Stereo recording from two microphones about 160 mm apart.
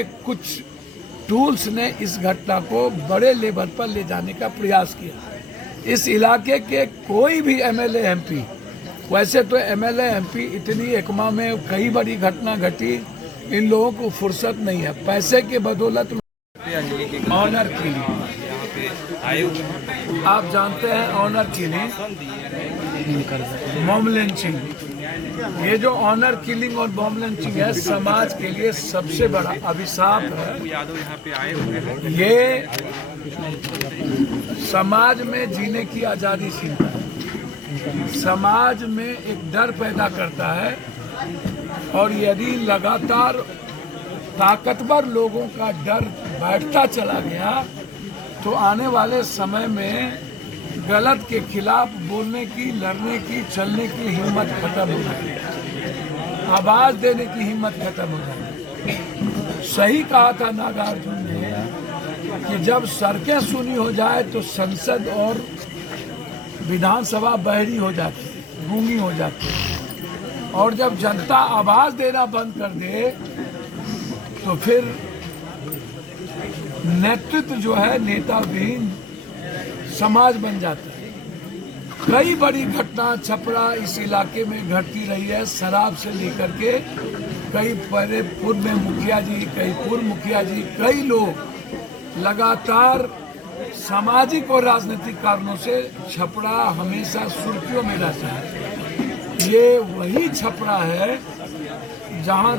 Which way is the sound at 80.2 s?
45° right (ahead or behind).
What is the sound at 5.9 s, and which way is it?
A man's voice, 50° right (ahead or behind).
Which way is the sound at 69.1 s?
40° right (ahead or behind).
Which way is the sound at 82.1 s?
45° right (ahead or behind).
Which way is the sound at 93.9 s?
50° right (ahead or behind).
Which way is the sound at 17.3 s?
30° right (ahead or behind).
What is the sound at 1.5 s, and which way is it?
A man's voice, 50° right (ahead or behind).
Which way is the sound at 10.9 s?
40° right (ahead or behind).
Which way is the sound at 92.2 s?
45° right (ahead or behind).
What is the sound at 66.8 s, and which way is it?
A man's voice, 45° right (ahead or behind).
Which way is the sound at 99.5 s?
45° right (ahead or behind).